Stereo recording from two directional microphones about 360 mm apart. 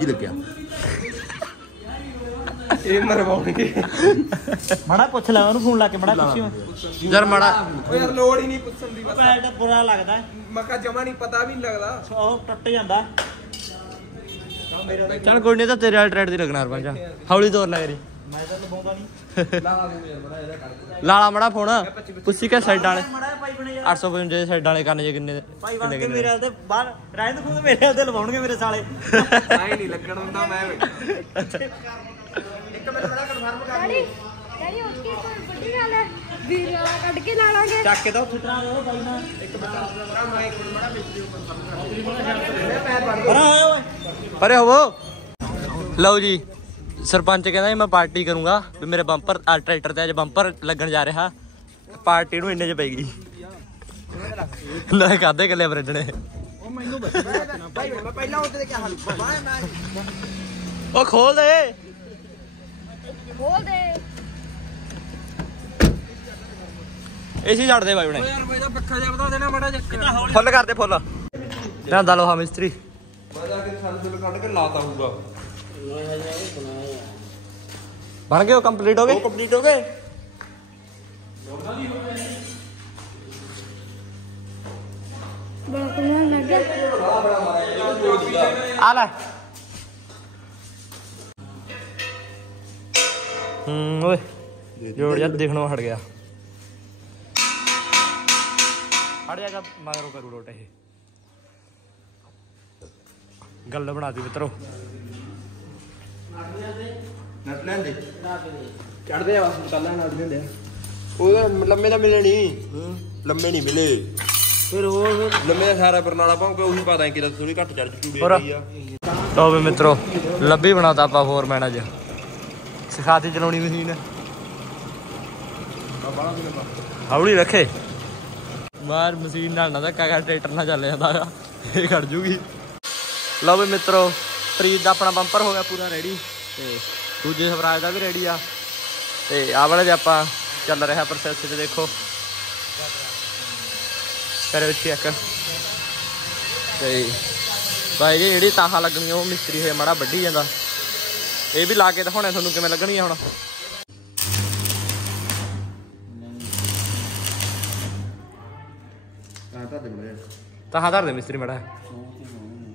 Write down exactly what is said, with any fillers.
ਲੱਗਿਆ ਇਹ ਮਰਵਾਉਣਗੇ ਮਾੜਾ ਪੁੱਛ ਲੈ ਉਹਨੂੰ ਫੋਨ ਲਾ ਕੇ ਮਾੜਾ ਪੁੱਛੀ ਯਾਰ ਮਾੜਾ ਓ ਯਾਰ ਲੋੜ ਹੀ ਨਹੀਂ ਪੁੱਛਣ ਦੀ ਬਸ ਪੈਟ ਬੁਰਾ ਲੱਗਦਾ ਮੈਂ ਕਹਾ ਜਮਾ ਨਹੀਂ ਪਤਾ ਵੀ ਨਹੀਂ ਲੱਗਦਾ ਉਹ ਟੁੱਟ ਜਾਂਦਾ ਚੱਲ ਕੋਈ ਨਹੀਂ ਤਾਂ ਤੇਰੇ ਵਾਲ ਟ੍ਰੈਡ ਦੀ ਲੱਗਣਾ ਰਪੰਜਾ ਹੌਲੀ ਦੌਰ ਲੱਗ ਰਹੀ ਮੈਂ ਤਾਂ ਲਵਾਉਂਦਾ ਨਹੀਂ ਲਾ ਦੂੰ ਯਾਰ ਬੜਾ ਇਹਦਾ ਕਰ ਲਾਲਾ ਮੜਾ ਫੋਨ ਪੁੱਛੀ ਕਿ ਸਾਈਡ ਵਾਲੇ ਅੱਠ ਸੌ ਪਚਵੰਜਾ ਦੇ ਸਾਈਡ ਵਾਲੇ ਕੰਨ ਜੇ ਕਿੰਨੇ ਭਾਈ ਬਣ ਕੇ ਮੇਰੇ ਵਾਲ ਤੇ ਬਾਹਰ ਰਹਿੰਦ ਖੁਦ ਮੇਰੇ ਵਾਲ ਤੇ ਲਵਾਉਣਗੇ ਮੇਰੇ ਸਾਲੇ ਐ ਨਹੀਂ ਲੱਗਣ ਦਿੰਦਾ ਮੈਂ ਇੱਕ ਮਿੰਟ ਬੜਾ ਕਨਫਰਮ ਕਰ ਲਈ ਡੈਡੀ ਉਸ ਕੀ ਕੋਈ ਵੱਡੀ ਗੱਲ ਹੈ ਵੀਰ ਕੱਢ ਕੇ ਲਾ ਲਾਂਗੇ ਚੱਕ ਕੇ ਤਾਂ ਛੁੱਟਣਾ ਉਹ ਬਾਈ ਨਾ ਇੱਕ ਮਿੰਟ ਮੈਂ ਇੱਕ ਮਿੰਟ ਬੜਾ ਵਿੱਚ ਦਿਓ ਕਨਫਰਮ ਕਰ ਪਰੇ ਹੋਵੋ ਲਓ ਜੀ ਸਰਪੰਚ ਕਹਿੰਦਾ ਮੈਂ ਪਾਰਟੀ ਕਰੂੰਗਾ ਵੀ ਮੇਰੇ ਬੰਪਰ ਟਰੈਕਟਰ ਤੇ ਅੱਜ ਬੰਪਰ ਲੱਗਣ ਜਾ ਰਿਹਾ ਪਾਰਟੀ ਨੂੰ ਇੰਨੇ ਚ ਪਈ ਗਈ ਨਾ ਕਾਦੇ ਕੱਲੇ ਬਰੇਡਣੇ ਉਹ ਮੈਨੂੰ ਭਾਈ ਮੈਂ ਪਹਿਲਾਂ ਉੱਤੇ ਕਿਹਾ ਉਹ ਖੋਲ ਦੇ ਖੋਲ ਦੇ ਏਸੀ ਛੱਡ ਦੇ ਬਾਈ ਬਣੇ ਯਾਰ ਬਾਈ ਦਾ ਪੱਖਾ ਜਿਹਾ ਬਤਾ ਦੇਣਾ ਮਾੜਾ ਜਿਹਾ ਫੁੱਲ ਕਰ ਦੇ ਫੁੱਲ ਲਿਆਂਦਾ ਲੋਹਾ ਮਿਸਤਰੀ ਮੈਂ ਜਾ ਕੇ ਸਾਨੂੰ ਫੁੱਲ ਕੱਢ ਕੇ ਲਾਤਾ ਹੋਊਗਾ बन गए वो कंप्लीट हो गए कंप्लीट हो गए आला हम्म ओए जोड़ यार देखना हट गया हट जाएगा मगरों करू रोटे गल बना दी मित्रों नट लेंदे चढ़दे आ मसाला नट लेंदे ओ लम्बे ना मिले नहीं लम्बे नहीं मिले फिर वो लम्बे का सारा बरनाला पाऊं के वही पता है कि थोड़ी घट चढ़ चुकी है तो भी मित्रों लब्बी बनाता आपा फोरमैन अज सिखाती चलाउणी मशीन हौली रखे बाहर मशीन नाल ना धक्का कर ट्रैक्टर ना चल जाता ये खड़ जूगी लो भी मित्रों प्रीत का अपना बंपर हो गया पूरा रेडी ते दूजे स्वराज का भी रेडी आ ते आ वाला जे आपां चल रहा प्रोसैस ते देखो करे चेक ते भाई जी जिहड़ी ताहां लगणियां वो मिस्त्री है माड़ा वड्डी जांदा ये भी ला के दिखाउणे तुहानूं किवें लगणियां हुण ताहां धर दे मिस्त्री माड़ा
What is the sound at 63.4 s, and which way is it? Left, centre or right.
Speech, left.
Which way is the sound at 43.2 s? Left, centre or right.
Right.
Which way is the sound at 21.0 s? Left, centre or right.
Centre.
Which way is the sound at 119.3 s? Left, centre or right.
Centre.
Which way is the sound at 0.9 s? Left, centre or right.
Centre.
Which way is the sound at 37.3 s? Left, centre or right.
Left.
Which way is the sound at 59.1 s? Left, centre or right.
Centre.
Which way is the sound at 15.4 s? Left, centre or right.
Centre.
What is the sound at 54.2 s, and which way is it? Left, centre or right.
A man's voice, centre.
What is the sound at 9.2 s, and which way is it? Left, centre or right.
Speech, right.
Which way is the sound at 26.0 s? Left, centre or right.
Centre.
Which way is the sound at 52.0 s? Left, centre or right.
Centre.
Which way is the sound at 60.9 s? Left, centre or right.
Left.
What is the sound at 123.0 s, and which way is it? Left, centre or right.
A man's voice, centre.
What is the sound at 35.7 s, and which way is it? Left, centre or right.
Speech, left.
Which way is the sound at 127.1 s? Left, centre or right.
Centre.